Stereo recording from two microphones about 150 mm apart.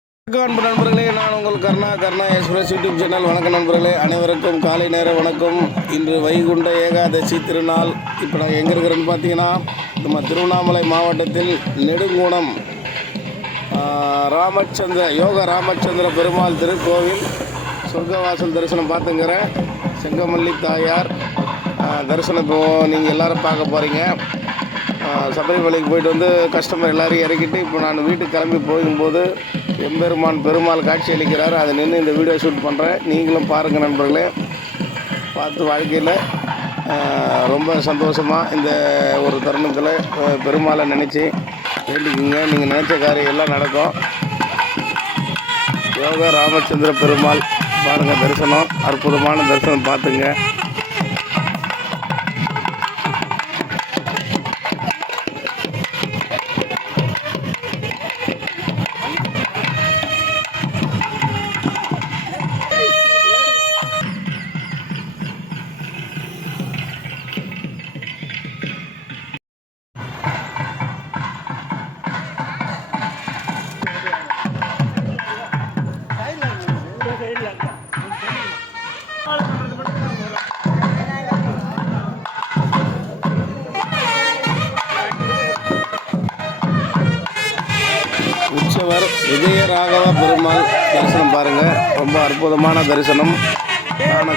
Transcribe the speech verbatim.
அன்பு நண்பர்களே, நான் உங்கள் கர்ணா கர்ணா எக்ஸ்பிரஸ் யூடியூப் சேனல். வணக்கம் நண்பர்களே, அனைவருக்கும் காலை நேர வணக்கம். இன்று வைகுண்ட ஏகாதசி திருநாள். இப்போ நாங்கள் எங்கே இருக்கிறோன்னு பார்த்தீங்கன்னா, நம்ம திருவண்ணாமலை மாவட்டத்தில் நெடுங்குணம் ராமச்சந்திர யோக ராமச்சந்திர பெருமாள் திருக்கோவில் சொர்க்கவாசல் தரிசனம் பார்த்துங்கிறேன். செங்கமல்லி தாயார் தரிசனம் இப்போ நீங்கள் எல்லோரும் பார்க்க போகிறீங்க. சபரிமலைக்கு போயிட்டு வந்து கஸ்டமர் எல்லோரும் இறக்கிட்டு இப்போ நான் வீட்டுக்கு கிளம்பி போகும்போது எம்பெருமான் பெருமாள் காட்சி அளிக்கிறார். அதை நின்று இந்த வீடியோ ஷூட் பண்ணுறேன். நீங்களும் பாருங்கள் நண்பர்களே. பார்த்து வாழ்க்கையில் ரொம்ப சந்தோஷமாக இந்த ஒரு தருணத்தில் பெருமாளை நினச்சி வேண்டிக்குங்க. நீங்கள் நினச்ச காரியம் எல்லாம் நடக்கும். யோக ராமச்சந்திர பெருமாள் பாருங்கள், தரிசனம் அற்புதமான தரிசனம் பார்த்துங்க. உற்சவர் விஜய ராகவ பெருமாள் தரிசனம் பாருங்கள். ரொம்ப அற்புதமான தரிசனம். காண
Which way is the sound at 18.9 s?
35° left (ahead or behind).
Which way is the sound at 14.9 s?
40° left (ahead or behind).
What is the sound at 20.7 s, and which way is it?
Speech, 30° left (ahead or behind).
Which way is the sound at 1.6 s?
60° left (ahead or behind).